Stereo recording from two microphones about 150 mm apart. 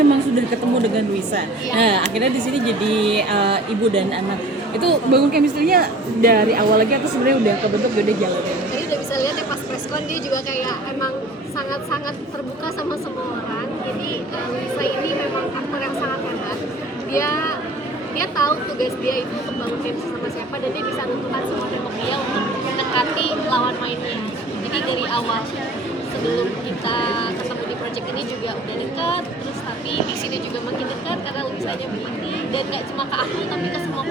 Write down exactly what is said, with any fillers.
Memang sudah ketemu dengan Wisa. Ya. Nah, akhirnya di sini jadi uh, ibu dan anak. Itu bangun chemistry-nya dari awal lagi atau sebenarnya udah kebentuk udah jalan? Jadi udah bisa lihat ya pas preskon dia juga kayak emang sangat-sangat terbuka sama semua orang. Jadi uh, Wisa ini memang aktor yang sangat hebat. Dia dia tahu tugas dia itu untuk bangun chemistry sama siapa dan dia bisa menentukan semua tempat dia untuk mendekati lawan mainnya. Jadi dari awal sebelum kita ketemu di project ini juga udah dekat, terus tapi di sini juga makin dekat karena Wisanya begini dan gak cuma ke aku tapi ke semua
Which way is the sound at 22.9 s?
40° left (ahead or behind).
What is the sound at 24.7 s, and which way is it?
Speech, 35° left (ahead or behind).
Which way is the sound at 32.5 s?
35° left (ahead or behind).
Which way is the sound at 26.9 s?
35° left (ahead or behind).